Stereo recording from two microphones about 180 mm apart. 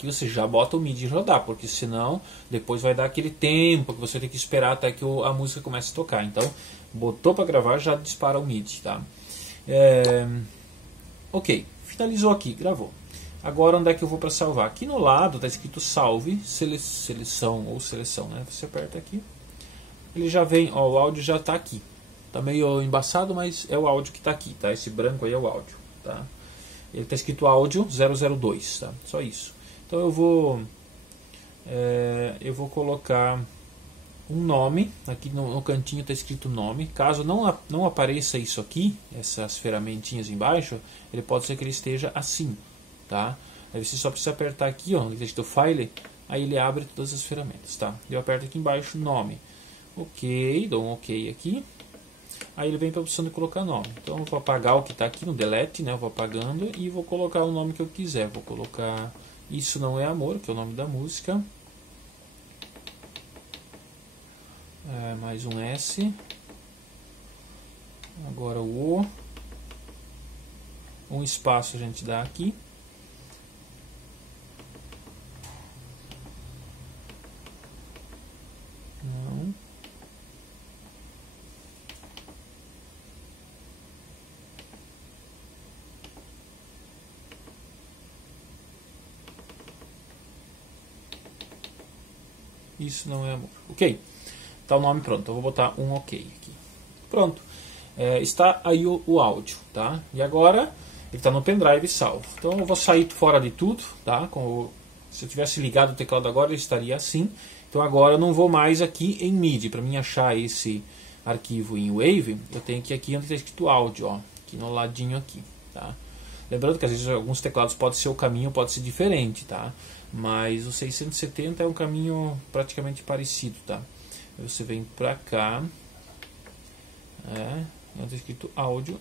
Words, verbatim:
que você já bota o MIDI rodar, porque senão depois vai dar aquele tempo que você tem que esperar até que o, a música comece a tocar. Então, botou para gravar, já dispara o MIDI, tá? É, ok, finalizou aqui, gravou. Agora onde é que eu vou para salvar? Aqui no lado está escrito salve, sele, seleção ou seleção, né? Você aperta aqui, ele já vem, ó, o áudio já está aqui. Tá meio embaçado, mas é o áudio que está aqui, tá? Esse branco aí é o áudio, tá? Ele está escrito áudio zero zero dois, tá? Só isso. Então eu vou é, eu vou colocar um nome, aqui no, no cantinho está escrito nome. Caso não, não apareça isso aqui, essas ferramentinhas embaixo, ele pode ser que ele esteja assim, tá? Aí você só precisa apertar aqui, ó, onde está escrito file, aí ele abre todas as ferramentas, tá? Eu aperto aqui embaixo nome, ok, dou um ok aqui. Aí ele vem para a opção de colocar nome. Então eu vou apagar o que está aqui no delete, né? Eu vou apagando e vou colocar o nome que eu quiser. Vou colocar Isso Não É Amor, que é o nome da música. É, mais um S. Agora o O. Um espaço a gente dá aqui. Não. Isso Não É Amor. Ok. Tá o nome pronto. Eu vou botar um ok aqui. Pronto. É, está aí o, o áudio, tá? E agora ele está no pendrive salvo. Então eu vou sair fora de tudo, tá? Com o, se eu tivesse ligado o teclado agora, ele estaria assim. Então agora eu não vou mais aqui em MIDI. Para mim achar esse arquivo em Wave, eu tenho que ir aqui onde está escrito áudio, ó. Aqui no ladinho aqui, tá? Lembrando que às vezes alguns teclados pode ser o caminho, pode ser diferente, tá? Mas o seiscentos e setenta é um caminho praticamente parecido, tá? Você vem pra cá, é, onde está escrito áudio,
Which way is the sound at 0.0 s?
35° right (ahead or behind).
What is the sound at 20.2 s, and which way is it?
Speech, 45° right (ahead or behind).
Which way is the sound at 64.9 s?
40° right (ahead or behind).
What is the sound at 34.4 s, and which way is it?
Speech, 45° right (ahead or behind).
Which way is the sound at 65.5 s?
40° right (ahead or behind).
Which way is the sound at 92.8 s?
45° right (ahead or behind).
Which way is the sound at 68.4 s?
40° right (ahead or behind).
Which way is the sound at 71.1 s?
45° right (ahead or behind).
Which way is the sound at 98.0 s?
35° right (ahead or behind).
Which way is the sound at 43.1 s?
35° right (ahead or behind).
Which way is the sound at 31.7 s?
40° right (ahead or behind).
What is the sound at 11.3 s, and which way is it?
Speech, 45° right (ahead or behind).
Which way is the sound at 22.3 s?
35° right (ahead or behind).